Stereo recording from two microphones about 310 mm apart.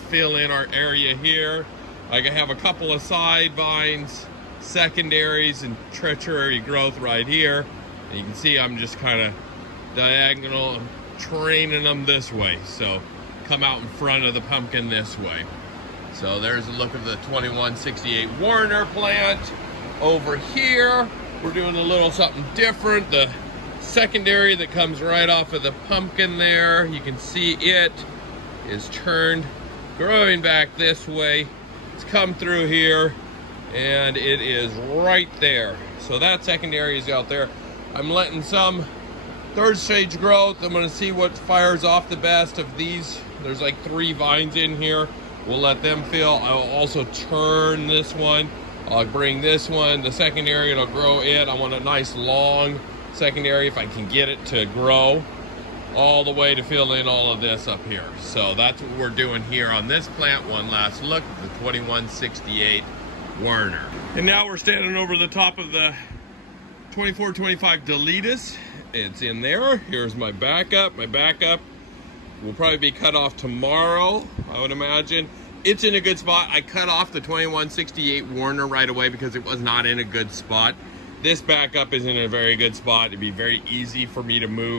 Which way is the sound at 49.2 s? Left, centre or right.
Right.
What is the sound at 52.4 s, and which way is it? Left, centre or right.
A man's voice, centre.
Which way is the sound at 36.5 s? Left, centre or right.
Right.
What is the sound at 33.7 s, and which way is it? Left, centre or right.
Speech, centre.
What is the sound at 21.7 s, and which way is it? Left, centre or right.
Speech, right.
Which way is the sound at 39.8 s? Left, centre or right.
Right.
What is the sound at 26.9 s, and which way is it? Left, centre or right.
Speech, centre.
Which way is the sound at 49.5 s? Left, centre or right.
Centre.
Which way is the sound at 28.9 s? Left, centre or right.
Centre.